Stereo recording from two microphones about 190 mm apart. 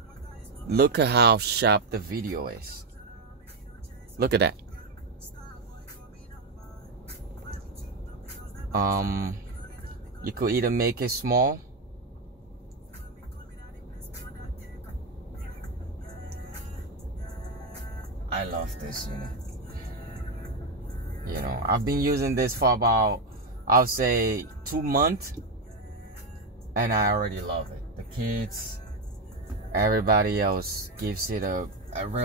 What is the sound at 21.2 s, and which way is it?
Speech, 50° right (ahead or behind).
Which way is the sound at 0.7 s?
55° right (ahead or behind).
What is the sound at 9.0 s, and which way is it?
Speech, 50° right (ahead or behind).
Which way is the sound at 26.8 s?
50° right (ahead or behind).